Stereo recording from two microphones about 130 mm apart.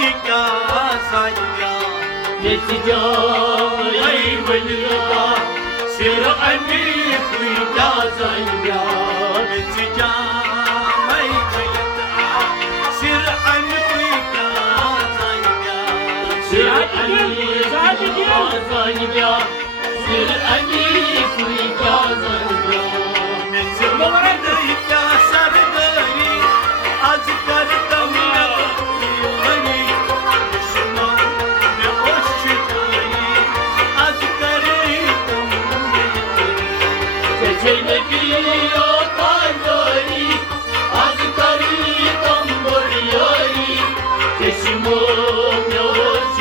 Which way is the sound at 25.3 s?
30° left (ahead or behind).